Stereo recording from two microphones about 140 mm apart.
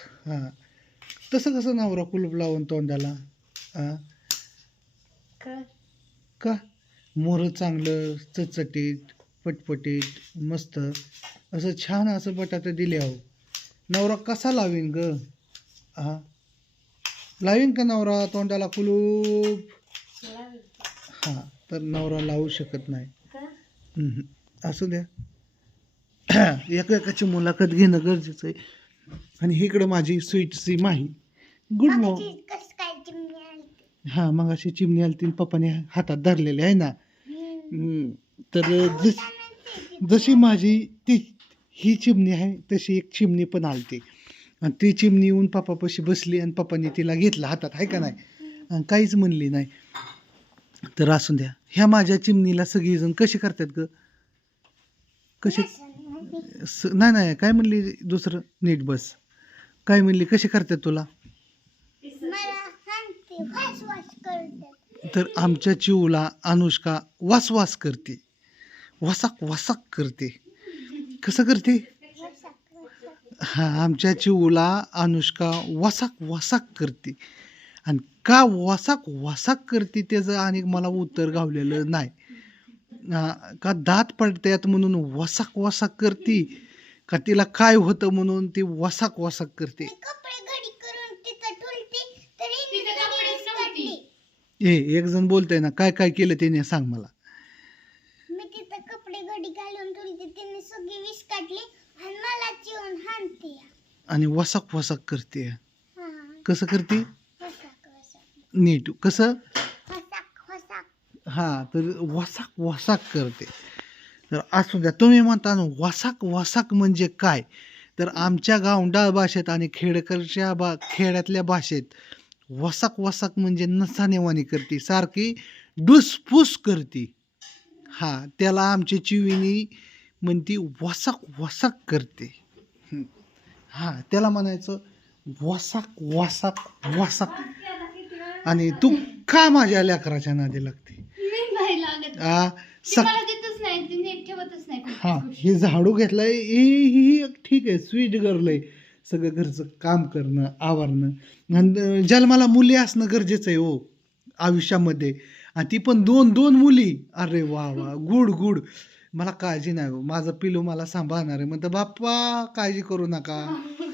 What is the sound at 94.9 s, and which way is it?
Speech, 15° right (ahead or behind).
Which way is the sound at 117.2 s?
5° left (ahead or behind).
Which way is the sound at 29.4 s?
15° right (ahead or behind).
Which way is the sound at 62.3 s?
5° right (ahead or behind).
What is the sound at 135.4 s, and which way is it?
Speech, 25° right (ahead or behind).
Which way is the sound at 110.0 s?
5° right (ahead or behind).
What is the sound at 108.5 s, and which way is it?
A child's voice, centre (ahead or behind).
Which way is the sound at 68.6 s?
5° right (ahead or behind).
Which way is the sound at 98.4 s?
5° right (ahead or behind).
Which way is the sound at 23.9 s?
10° right (ahead or behind).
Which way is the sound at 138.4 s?
Centre (ahead or behind).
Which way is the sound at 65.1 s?
5° right (ahead or behind).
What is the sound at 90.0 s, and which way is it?
Child singing, 5° right (ahead or behind).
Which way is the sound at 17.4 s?
5° left (ahead or behind).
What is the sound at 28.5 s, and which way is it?
Speech, 35° right (ahead or behind).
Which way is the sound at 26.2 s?
5° left (ahead or behind).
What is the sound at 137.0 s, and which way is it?
Speech, 10° right (ahead or behind).